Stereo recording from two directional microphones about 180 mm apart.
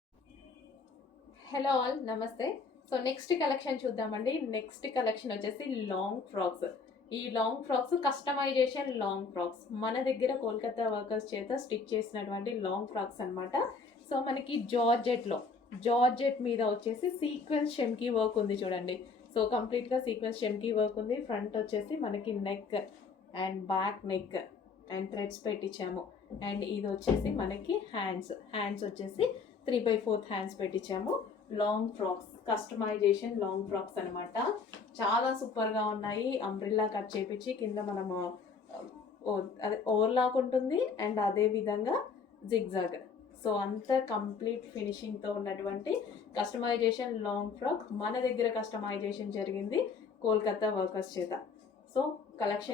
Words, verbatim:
Hello all, నమస్తే. So next collection చూద్దామండి. Next collection వచ్చేసి లాంగ్ ఫ్రాక్స్. ఈ long frocks customization long frocks మన దగ్గర కోల్కతా వర్కర్స్ చేత స్టిచ్ చేసినటువంటి లాంగ్ ఫ్రాక్స్ అనమాట. సో మనకి జార్జెట్లో జార్జెట్ మీద వచ్చేసి సీక్వెన్స్ షెమ్కీ వర్క్ ఉంది చూడండి. సో కంప్లీట్గా సీక్వెన్స్ షెమ్కీ వర్క్ ఉంది. ఫ్రంట్ వచ్చేసి మనకి neck and back neck and threads పెట్టించాము. And ఇది వచ్చేసి మనకి హ్యాండ్స్ హ్యాండ్స్ వచ్చేసి three by fourth hands పెట్టించాము. Long frocks customization long frocks అనమాట. చాలా సూపర్గా ఉన్నాయి. అంబ్రిల్లా కట్ చేపించి కింద మనము అదే ఓవర్లాక్ ఉంటుంది అండ్ అదే విధంగా జిగ్జాగ్. సో అంత కంప్లీట్ ఫినిషింగ్తో ఉన్నటువంటి కస్టమైజేషన్ లాంగ్ ఫ్రాక్ మన దగ్గర కస్టమైజేషన్ జరిగింది కోల్కతా వర్కర్స్ చేత. So collection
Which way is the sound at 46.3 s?
25° left (ahead or behind).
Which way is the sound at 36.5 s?
25° left (ahead or behind).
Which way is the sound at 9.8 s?
25° left (ahead or behind).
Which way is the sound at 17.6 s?
30° left (ahead or behind).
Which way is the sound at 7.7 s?
25° left (ahead or behind).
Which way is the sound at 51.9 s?
20° left (ahead or behind).